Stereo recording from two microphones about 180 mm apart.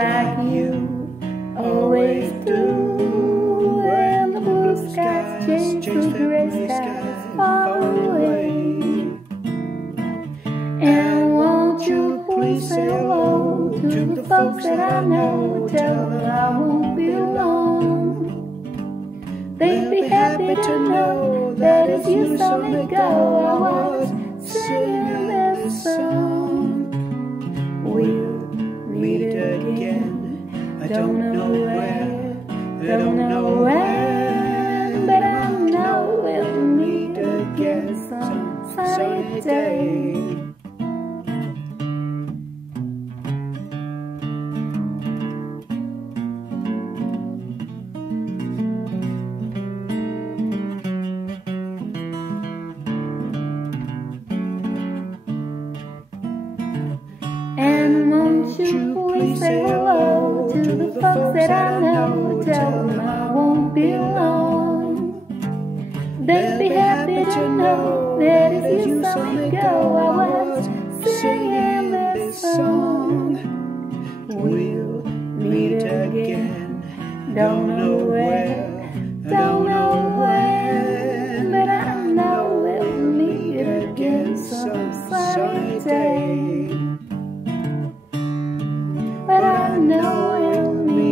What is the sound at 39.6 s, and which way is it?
Music, 5° left (ahead or behind).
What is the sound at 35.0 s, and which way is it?
Music, 15° right (ahead or behind).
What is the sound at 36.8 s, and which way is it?
Music, 10° left (ahead or behind).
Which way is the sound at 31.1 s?
15° right (ahead or behind).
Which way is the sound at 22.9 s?
10° right (ahead or behind).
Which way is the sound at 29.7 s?
Centre (ahead or behind).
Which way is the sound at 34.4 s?
Centre (ahead or behind).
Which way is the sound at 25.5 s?
Centre (ahead or behind).